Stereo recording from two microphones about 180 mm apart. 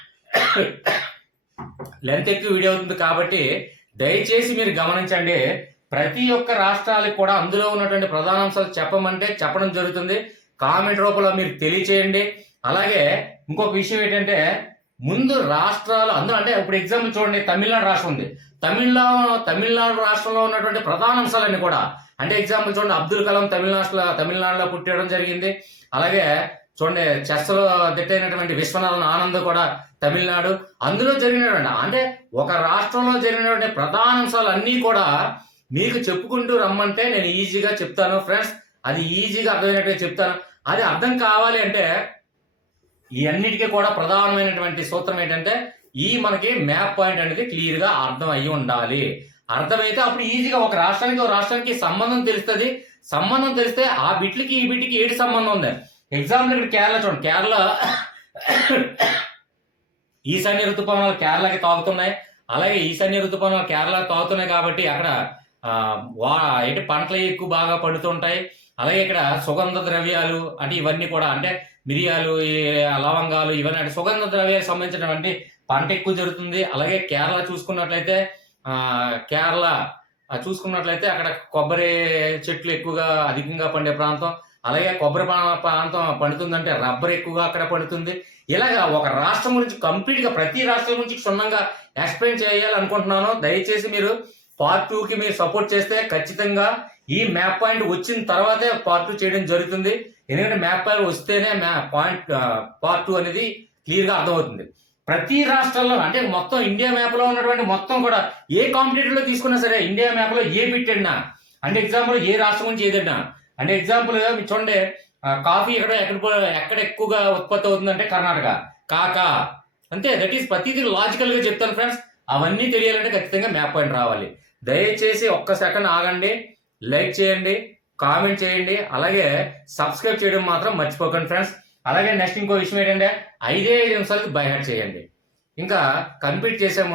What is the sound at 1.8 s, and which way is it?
Speech, 25° right (ahead or behind).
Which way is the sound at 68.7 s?
30° right (ahead or behind).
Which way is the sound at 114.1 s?
25° right (ahead or behind).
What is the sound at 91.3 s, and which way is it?
Speech, 25° right (ahead or behind).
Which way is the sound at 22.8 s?
20° right (ahead or behind).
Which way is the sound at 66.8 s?
30° right (ahead or behind).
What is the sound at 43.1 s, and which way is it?
Speech, 15° right (ahead or behind).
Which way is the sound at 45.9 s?
25° right (ahead or behind).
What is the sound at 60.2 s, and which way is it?
Speech, 30° right (ahead or behind).